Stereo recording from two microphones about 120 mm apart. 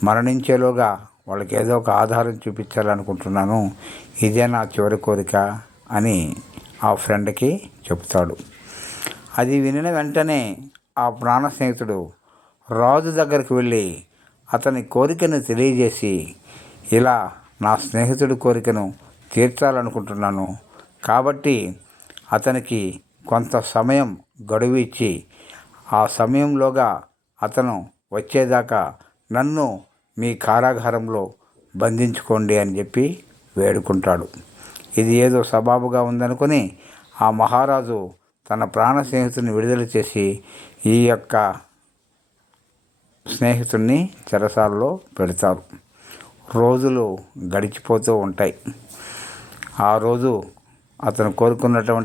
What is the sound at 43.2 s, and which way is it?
Speech, 15° right (ahead or behind).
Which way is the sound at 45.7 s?
20° right (ahead or behind).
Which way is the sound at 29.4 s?
20° right (ahead or behind).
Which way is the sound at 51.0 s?
10° right (ahead or behind).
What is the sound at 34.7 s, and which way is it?
Speech, 10° right (ahead or behind).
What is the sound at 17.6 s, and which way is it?
Speech, 15° right (ahead or behind).